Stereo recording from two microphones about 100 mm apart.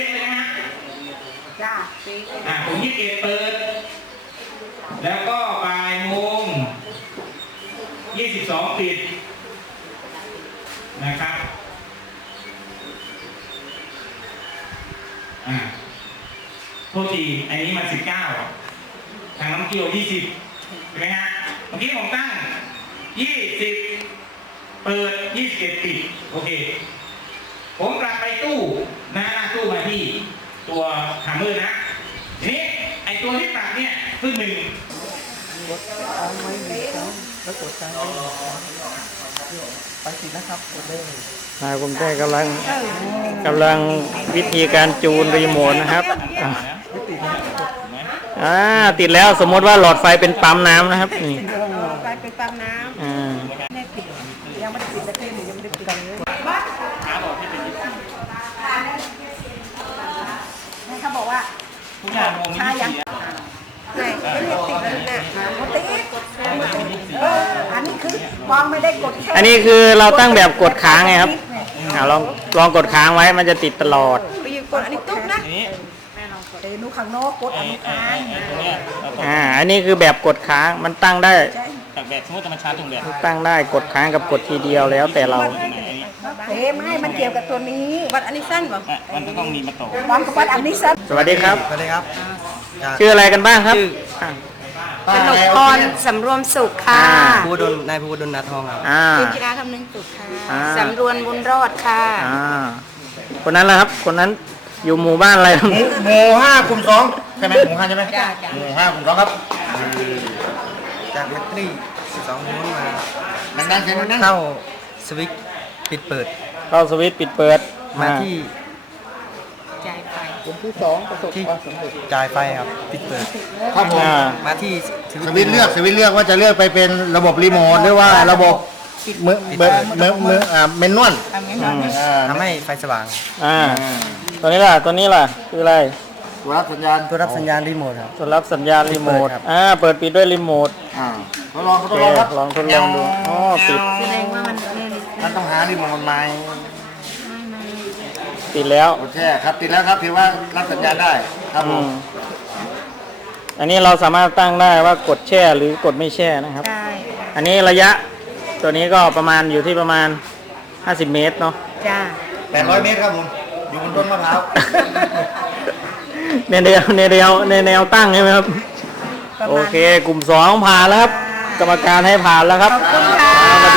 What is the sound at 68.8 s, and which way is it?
A man's voice, 15° right (ahead or behind).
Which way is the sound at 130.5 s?
40° left (ahead or behind).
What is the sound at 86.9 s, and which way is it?
A woman's voice, 10° right (ahead or behind).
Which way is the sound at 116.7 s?
Centre (ahead or behind).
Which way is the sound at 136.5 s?
25° left (ahead or behind).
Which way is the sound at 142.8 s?
20° left (ahead or behind).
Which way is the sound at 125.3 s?
40° left (ahead or behind).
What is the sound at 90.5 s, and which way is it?
A woman's voice, 20° right (ahead or behind).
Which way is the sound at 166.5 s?
5° left (ahead or behind).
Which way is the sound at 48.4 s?
5° right (ahead or behind).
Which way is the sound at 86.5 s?
20° right (ahead or behind).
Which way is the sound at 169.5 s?
20° right (ahead or behind).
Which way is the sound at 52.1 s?
10° left (ahead or behind).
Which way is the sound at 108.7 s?
30° left (ahead or behind).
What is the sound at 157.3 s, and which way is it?
Speech, centre (ahead or behind).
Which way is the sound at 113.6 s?
35° left (ahead or behind).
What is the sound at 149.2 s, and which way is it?
A man's voice, 30° left (ahead or behind).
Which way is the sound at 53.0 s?
Centre (ahead or behind).